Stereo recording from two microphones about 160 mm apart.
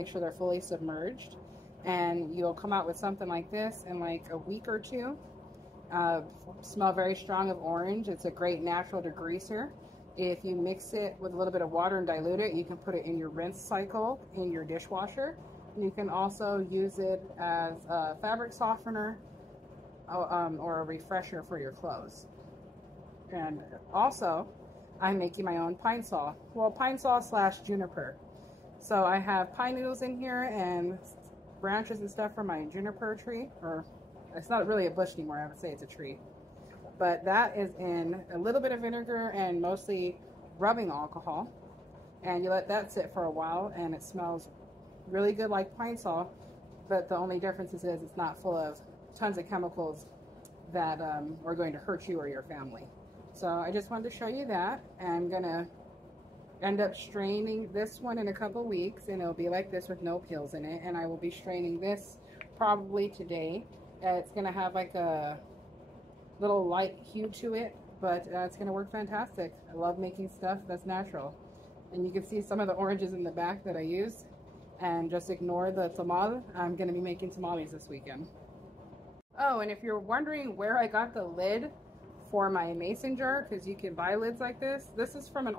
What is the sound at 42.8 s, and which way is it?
A woman's voice, 15° right (ahead or behind).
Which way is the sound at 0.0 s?
25° right (ahead or behind).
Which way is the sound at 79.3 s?
10° right (ahead or behind).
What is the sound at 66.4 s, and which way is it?
Speech, 25° right (ahead or behind).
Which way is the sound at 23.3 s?
20° right (ahead or behind).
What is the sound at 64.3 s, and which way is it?
A woman's voice, 25° right (ahead or behind).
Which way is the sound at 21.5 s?
20° right (ahead or behind).